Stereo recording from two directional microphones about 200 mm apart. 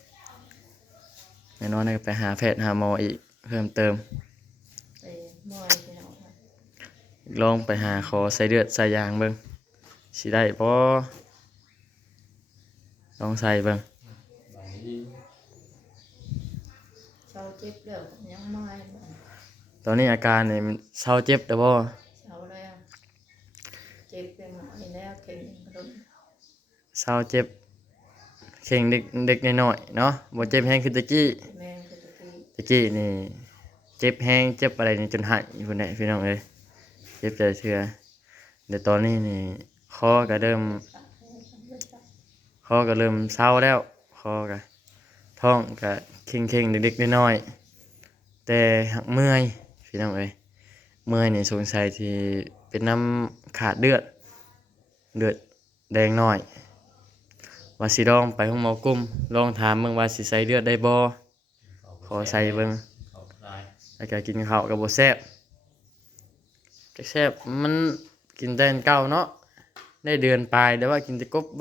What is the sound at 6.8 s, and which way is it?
Dog, 10° right (ahead or behind).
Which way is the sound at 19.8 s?
15° right (ahead or behind).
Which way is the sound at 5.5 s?
15° right (ahead or behind).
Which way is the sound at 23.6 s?
20° right (ahead or behind).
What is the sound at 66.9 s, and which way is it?
Speech, centre (ahead or behind).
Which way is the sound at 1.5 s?
10° right (ahead or behind).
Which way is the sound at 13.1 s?
5° right (ahead or behind).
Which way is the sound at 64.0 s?
15° right (ahead or behind).